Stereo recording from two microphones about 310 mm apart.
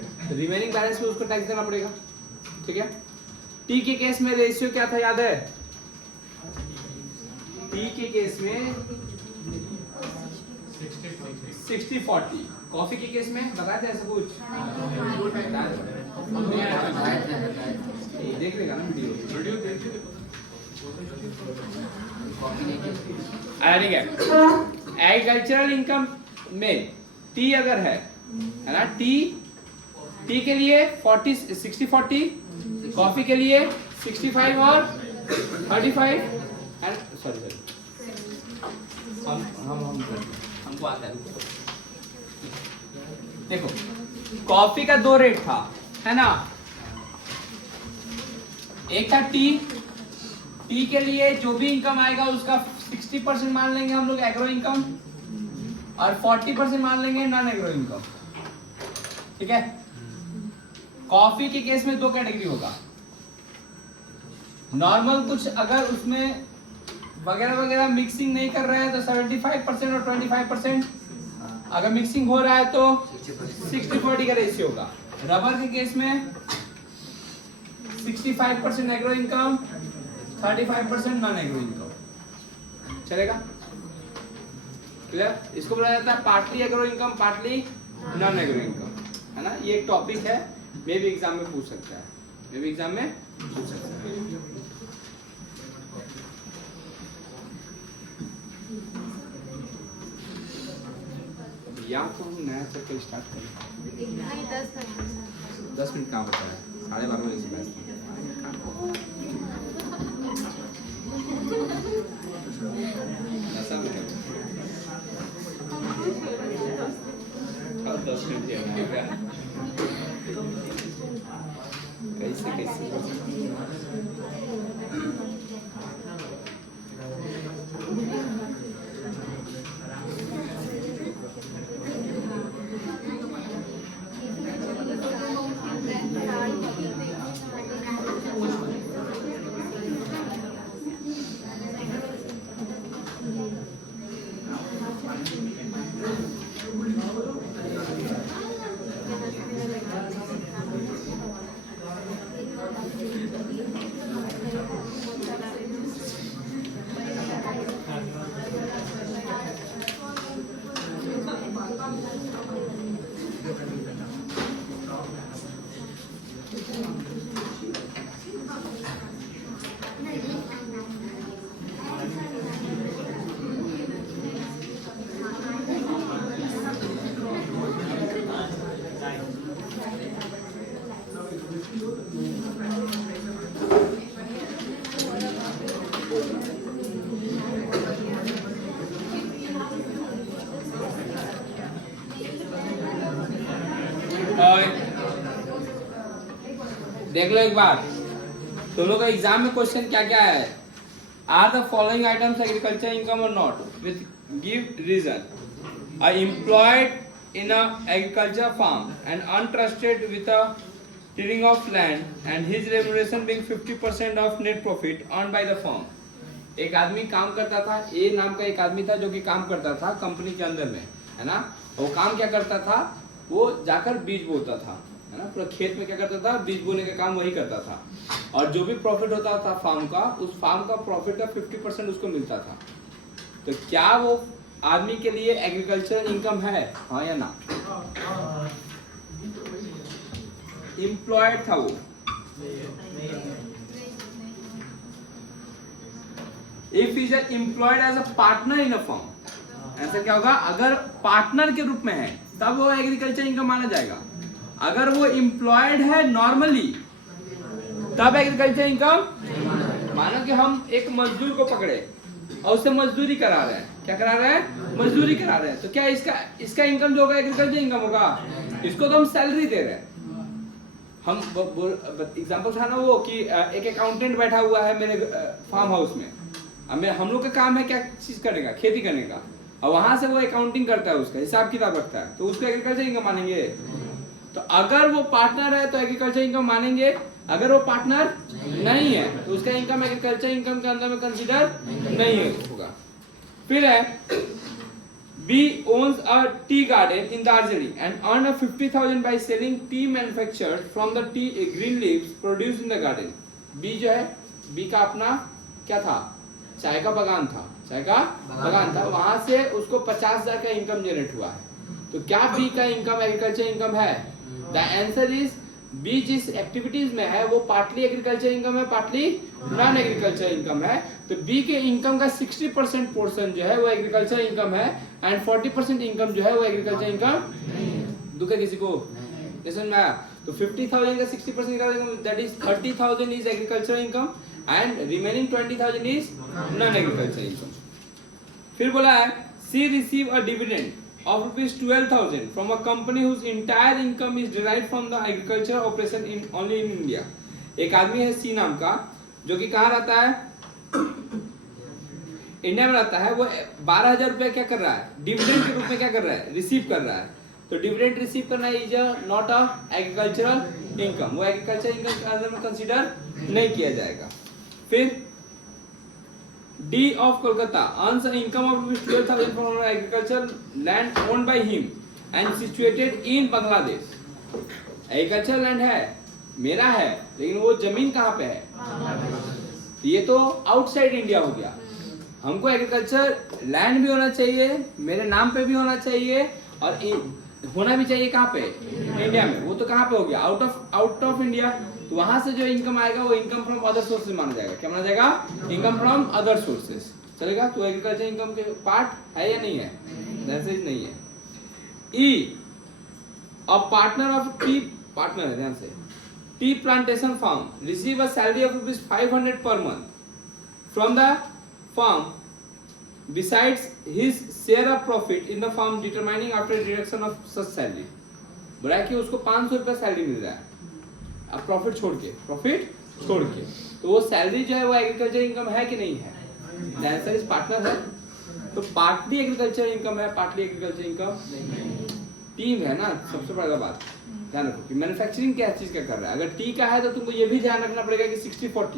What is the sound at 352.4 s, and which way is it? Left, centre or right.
Speech, centre.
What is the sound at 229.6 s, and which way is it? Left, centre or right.
A man's voice, right.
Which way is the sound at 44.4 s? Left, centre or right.
Centre.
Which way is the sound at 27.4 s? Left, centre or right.
Right.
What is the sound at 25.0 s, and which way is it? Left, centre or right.
A woman's voice, right.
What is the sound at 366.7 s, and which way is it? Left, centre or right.
Speech, centre.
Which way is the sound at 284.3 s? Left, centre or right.
Right.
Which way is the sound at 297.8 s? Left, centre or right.
Right.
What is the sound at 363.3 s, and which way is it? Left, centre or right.
Speech, centre.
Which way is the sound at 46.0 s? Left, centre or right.
Centre.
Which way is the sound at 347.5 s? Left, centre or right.
Centre.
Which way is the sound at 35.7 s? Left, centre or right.
Centre.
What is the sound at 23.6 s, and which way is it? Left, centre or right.
Speech, right.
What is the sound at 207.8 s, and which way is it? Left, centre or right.
A man's voice, right.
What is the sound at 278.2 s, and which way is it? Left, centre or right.
A man's voice, right.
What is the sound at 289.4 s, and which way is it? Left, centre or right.
A man's voice, right.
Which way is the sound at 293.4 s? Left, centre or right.
Centre.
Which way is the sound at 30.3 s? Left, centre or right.
Right.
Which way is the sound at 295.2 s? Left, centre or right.
Centre.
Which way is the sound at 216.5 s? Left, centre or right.
Right.